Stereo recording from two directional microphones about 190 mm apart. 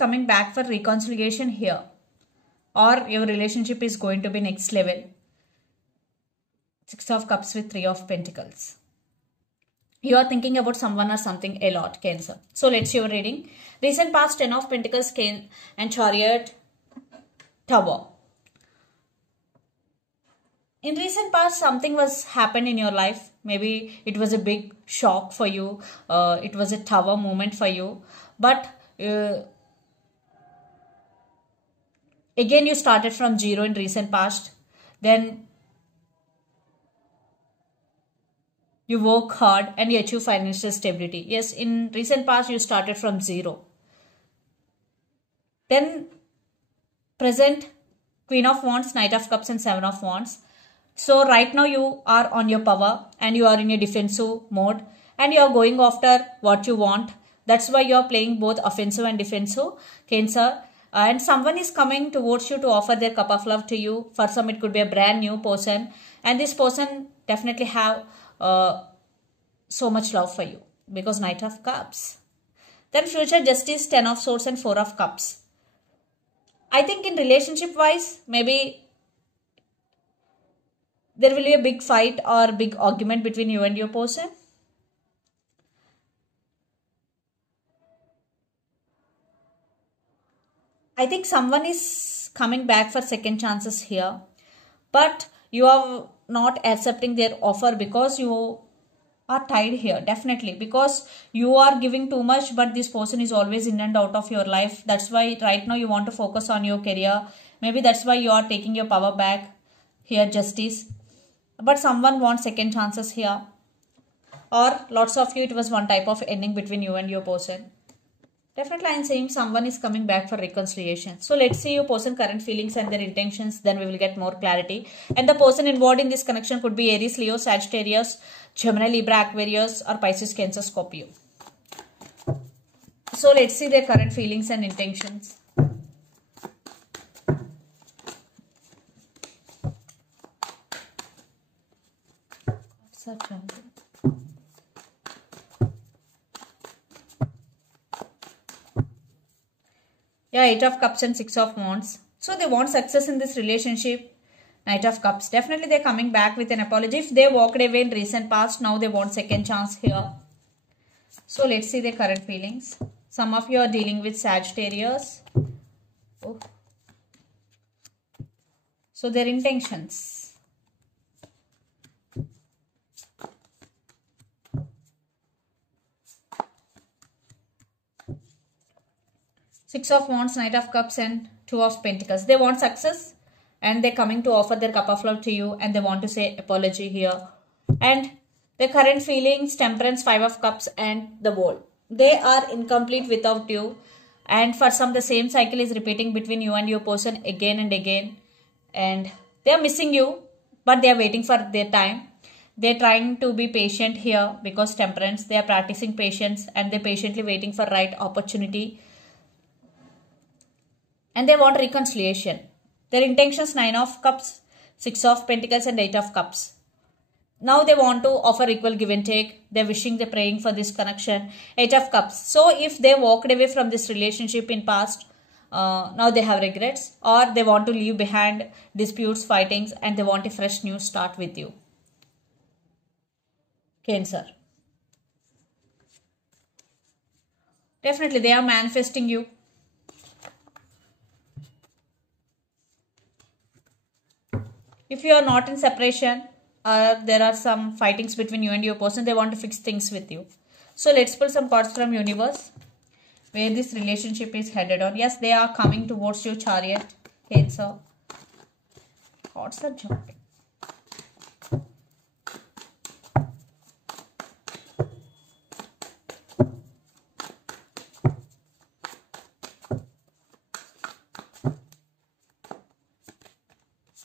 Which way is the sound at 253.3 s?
45° left (ahead or behind).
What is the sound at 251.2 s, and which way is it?
A woman's voice, 45° left (ahead or behind).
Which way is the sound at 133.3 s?
45° left (ahead or behind).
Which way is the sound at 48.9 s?
40° left (ahead or behind).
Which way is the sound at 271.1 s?
25° left (ahead or behind).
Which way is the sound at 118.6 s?
40° left (ahead or behind).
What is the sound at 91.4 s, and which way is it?
A woman's voice, 40° left (ahead or behind).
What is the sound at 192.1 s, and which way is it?
A woman's voice, 30° left (ahead or behind).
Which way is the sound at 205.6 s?
40° left (ahead or behind).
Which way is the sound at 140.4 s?
30° left (ahead or behind).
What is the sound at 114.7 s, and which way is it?
A woman's voice, 45° left (ahead or behind).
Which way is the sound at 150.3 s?
45° left (ahead or behind).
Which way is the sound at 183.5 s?
45° left (ahead or behind).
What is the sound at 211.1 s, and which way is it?
Speech, 40° left (ahead or behind).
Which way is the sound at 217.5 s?
40° left (ahead or behind).